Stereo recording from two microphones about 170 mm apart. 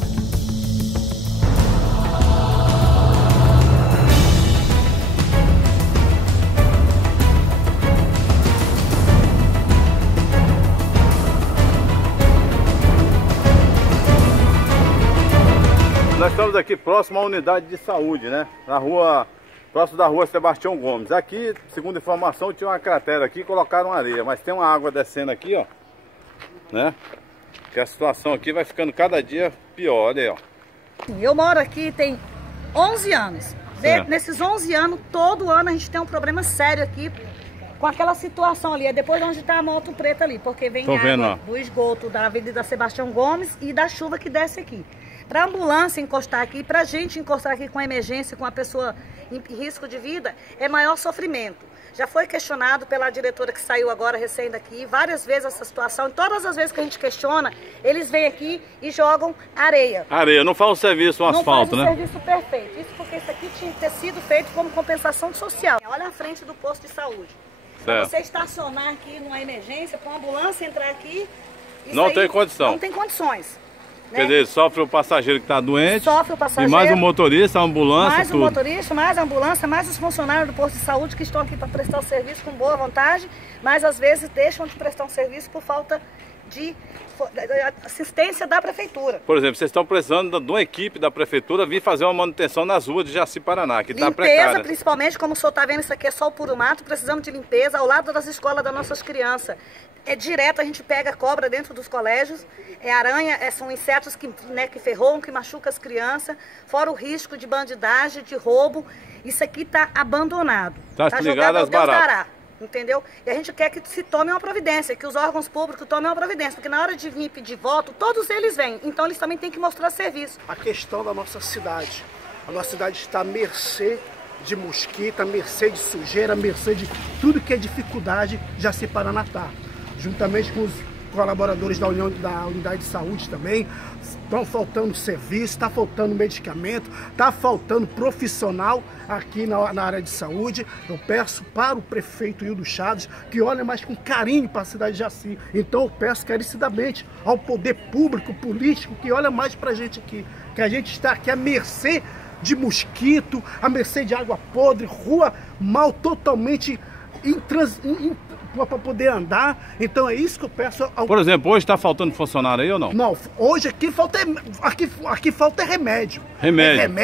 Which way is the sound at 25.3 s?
40° left (ahead or behind).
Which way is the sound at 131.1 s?
Centre (ahead or behind).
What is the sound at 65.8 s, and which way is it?
A woman's voice, 10° right (ahead or behind).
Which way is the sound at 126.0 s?
5° left (ahead or behind).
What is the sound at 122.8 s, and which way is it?
Speech, centre (ahead or behind).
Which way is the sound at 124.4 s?
10° left (ahead or behind).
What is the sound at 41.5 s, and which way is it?
Speech, 50° left (ahead or behind).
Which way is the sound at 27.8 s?
15° left (ahead or behind).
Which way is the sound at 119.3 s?
5° left (ahead or behind).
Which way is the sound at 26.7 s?
35° left (ahead or behind).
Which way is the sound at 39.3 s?
55° left (ahead or behind).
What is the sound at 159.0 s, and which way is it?
Speech, 10° right (ahead or behind).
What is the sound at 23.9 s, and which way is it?
Speech, 15° left (ahead or behind).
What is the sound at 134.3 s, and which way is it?
Speech, centre (ahead or behind).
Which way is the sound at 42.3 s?
15° left (ahead or behind).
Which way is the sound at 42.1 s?
35° left (ahead or behind).